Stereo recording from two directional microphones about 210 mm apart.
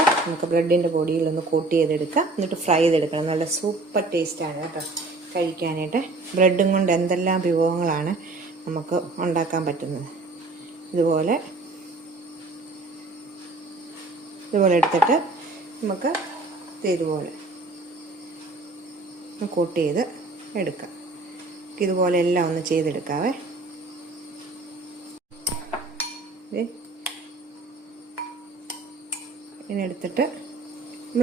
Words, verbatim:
നമുക്ക് ബ്രെഡിൻ്റെ പൊടിയിലൊന്ന് കോട്ട് ചെയ്തെടുക്കാം. എന്നിട്ട് ഫ്രൈ ചെയ്തെടുക്കണം. നല്ല സൂപ്പർ ടേസ്റ്റാണ് കേട്ടോ കഴിക്കാനായിട്ട്. ബ്രെഡും കൊണ്ട് എന്തെല്ലാം വിഭവങ്ങളാണ് നമുക്ക് ഉണ്ടാക്കാൻ പറ്റുന്നത്. ഇതുപോലെ ഇതുപോലെ എടുത്തിട്ട് നമുക്ക് ഇതുപോലെ കോട്ട് ചെയ്ത് എടുക്കാം. ഇതുപോലെ എല്ലാം ഒന്ന് ചെയ്തെടുക്കാവേ. ഇനി എടുത്തിട്ട്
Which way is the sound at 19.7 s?
45° right (ahead or behind).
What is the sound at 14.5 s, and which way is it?
A woman's voice, 40° right (ahead or behind).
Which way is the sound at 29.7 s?
45° right (ahead or behind).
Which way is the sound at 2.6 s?
30° right (ahead or behind).